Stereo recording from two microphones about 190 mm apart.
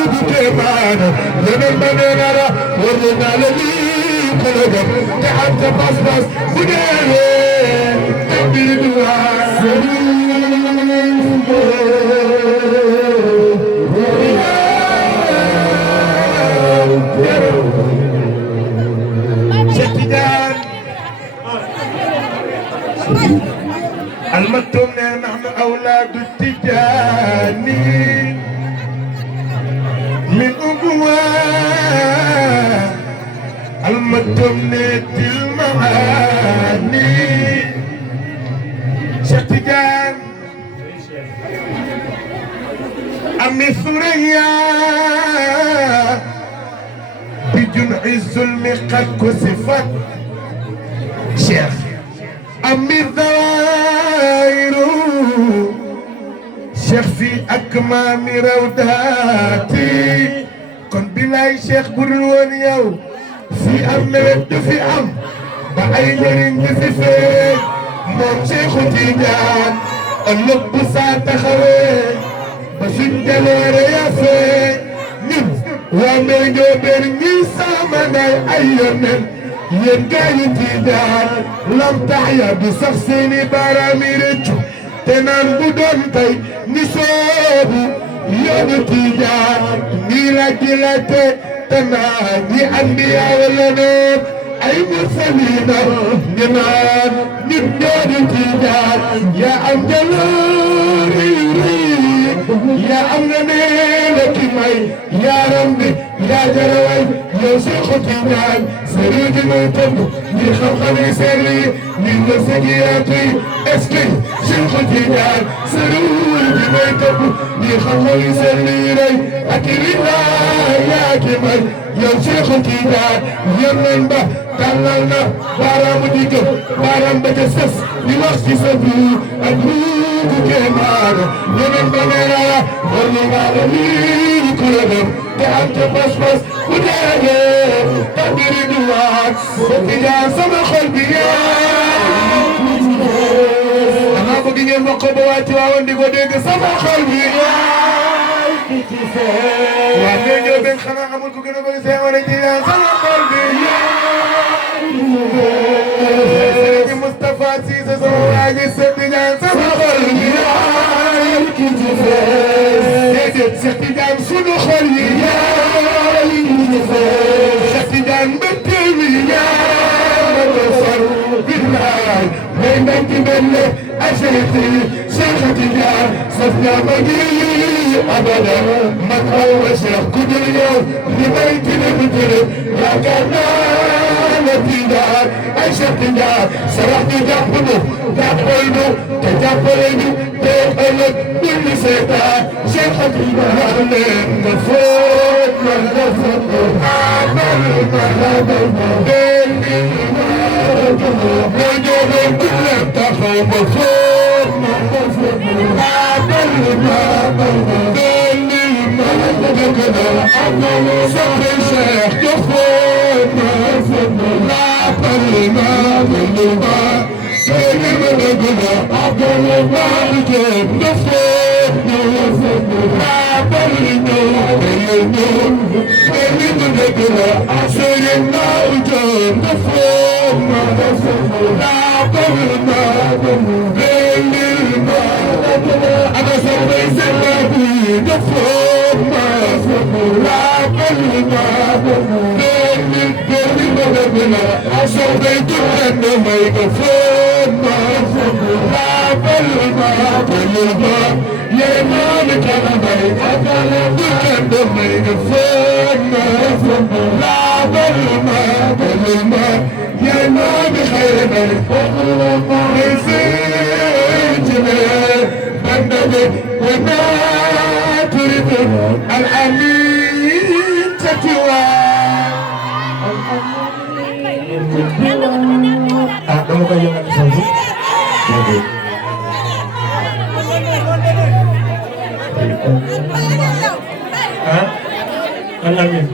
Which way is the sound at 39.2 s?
20° left (ahead or behind).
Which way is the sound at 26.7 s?
25° left (ahead or behind).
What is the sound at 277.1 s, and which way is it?
Music, 25° left (ahead or behind).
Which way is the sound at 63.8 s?
20° left (ahead or behind).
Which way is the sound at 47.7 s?
20° left (ahead or behind).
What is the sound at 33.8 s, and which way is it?
Music, 20° left (ahead or behind).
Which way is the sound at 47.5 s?
20° left (ahead or behind).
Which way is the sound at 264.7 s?
30° left (ahead or behind).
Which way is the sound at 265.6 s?
30° left (ahead or behind).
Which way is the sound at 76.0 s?
20° left (ahead or behind).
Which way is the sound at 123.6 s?
25° left (ahead or behind).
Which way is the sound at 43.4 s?
25° left (ahead or behind).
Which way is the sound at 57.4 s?
20° left (ahead or behind).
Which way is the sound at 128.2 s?
25° left (ahead or behind).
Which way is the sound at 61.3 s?
20° left (ahead or behind).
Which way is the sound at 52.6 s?
20° left (ahead or behind).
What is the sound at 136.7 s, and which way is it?
A man's voice, 25° left (ahead or behind).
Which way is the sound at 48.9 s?
20° left (ahead or behind).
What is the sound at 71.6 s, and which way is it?
Music, 20° left (ahead or behind).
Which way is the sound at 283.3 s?
25° left (ahead or behind).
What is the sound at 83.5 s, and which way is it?
Music, 15° left (ahead or behind).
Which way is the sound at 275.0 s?
35° right (ahead or behind).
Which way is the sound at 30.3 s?
20° left (ahead or behind).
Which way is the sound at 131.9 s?
25° left (ahead or behind).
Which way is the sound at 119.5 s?
25° left (ahead or behind).